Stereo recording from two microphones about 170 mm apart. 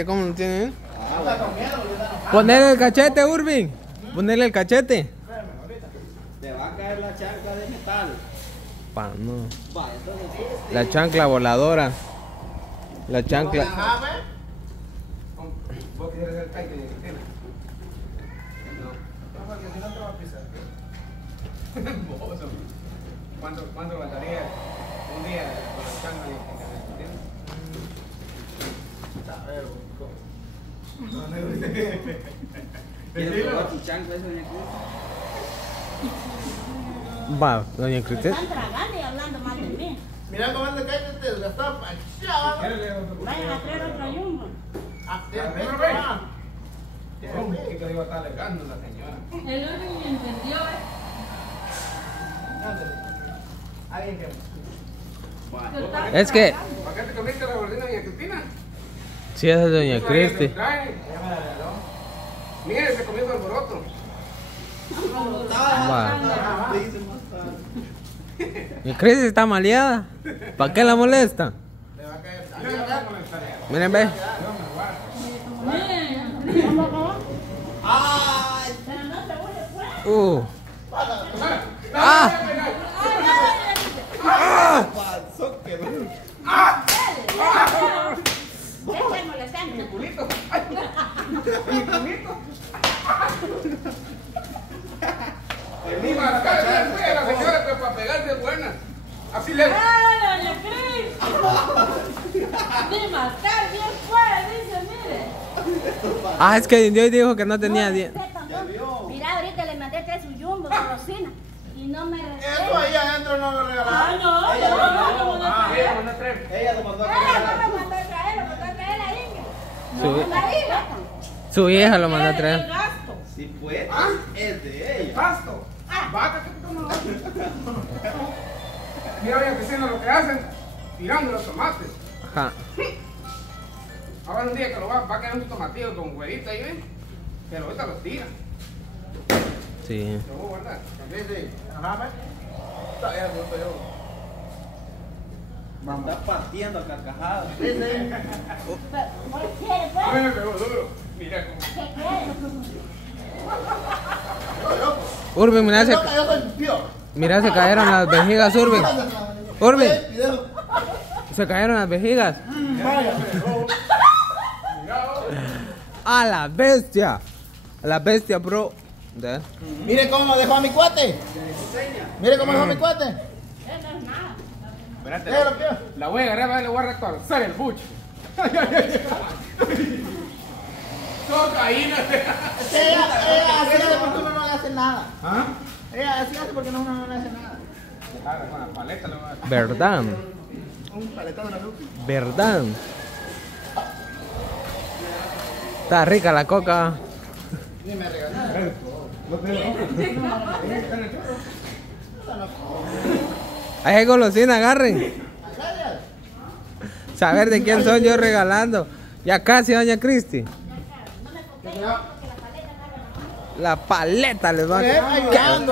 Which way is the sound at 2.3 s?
10° right (ahead or behind).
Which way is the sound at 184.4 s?
25° left (ahead or behind).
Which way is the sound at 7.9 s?
40° left (ahead or behind).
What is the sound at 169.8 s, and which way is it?
A man's voice, 40° left (ahead or behind).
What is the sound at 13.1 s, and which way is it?
Speech, 5° left (ahead or behind).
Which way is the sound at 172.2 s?
20° left (ahead or behind).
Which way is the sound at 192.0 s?
5° right (ahead or behind).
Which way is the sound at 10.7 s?
10° right (ahead or behind).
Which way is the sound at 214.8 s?
55° left (ahead or behind).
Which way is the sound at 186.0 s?
10° left (ahead or behind).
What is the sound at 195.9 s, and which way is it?
A man's voice, 15° right (ahead or behind).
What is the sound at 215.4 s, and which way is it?
A woman's voice, 40° left (ahead or behind).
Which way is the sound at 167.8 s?
10° left (ahead or behind).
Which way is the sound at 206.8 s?
5° right (ahead or behind).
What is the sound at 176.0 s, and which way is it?
Speech, 10° left (ahead or behind).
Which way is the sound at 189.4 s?
10° right (ahead or behind).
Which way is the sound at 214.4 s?
20° left (ahead or behind).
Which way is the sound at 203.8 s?
Centre (ahead or behind).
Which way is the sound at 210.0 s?
15° left (ahead or behind).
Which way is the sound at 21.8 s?
5° right (ahead or behind).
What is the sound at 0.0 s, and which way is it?
Speech, 5° left (ahead or behind).